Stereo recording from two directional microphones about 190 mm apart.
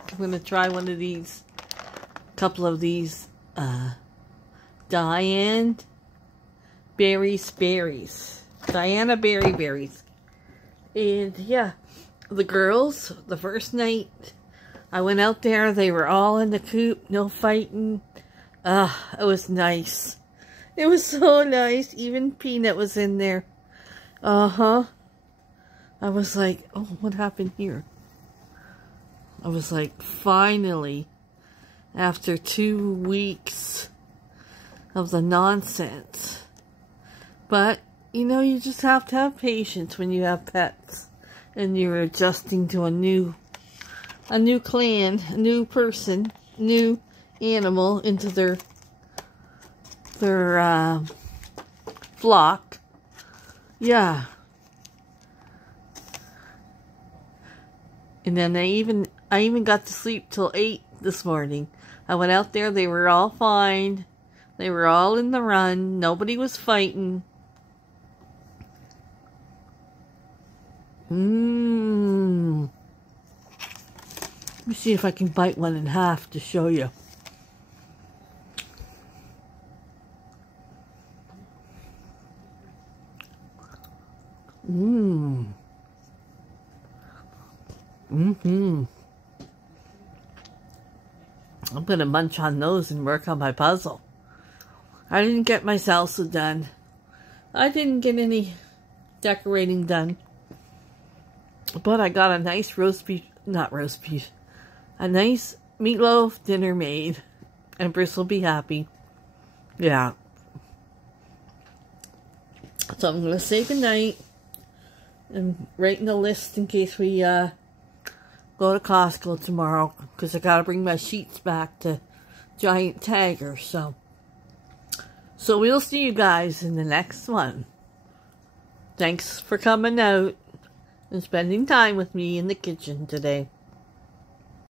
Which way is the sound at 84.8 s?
10° left (ahead or behind).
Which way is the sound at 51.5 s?
5° left (ahead or behind).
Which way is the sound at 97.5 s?
30° right (ahead or behind).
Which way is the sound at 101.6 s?
10° right (ahead or behind).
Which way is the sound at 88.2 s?
15° right (ahead or behind).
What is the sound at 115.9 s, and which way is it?
A woman's voice, 30° right (ahead or behind).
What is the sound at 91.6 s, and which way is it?
Speech, 15° right (ahead or behind).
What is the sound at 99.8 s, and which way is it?
Speech, 10° right (ahead or behind).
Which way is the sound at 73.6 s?
5° left (ahead or behind).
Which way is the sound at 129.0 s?
Centre (ahead or behind).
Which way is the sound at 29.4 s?
25° right (ahead or behind).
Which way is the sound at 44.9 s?
20° left (ahead or behind).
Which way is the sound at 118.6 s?
10° right (ahead or behind).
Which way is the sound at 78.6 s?
5° left (ahead or behind).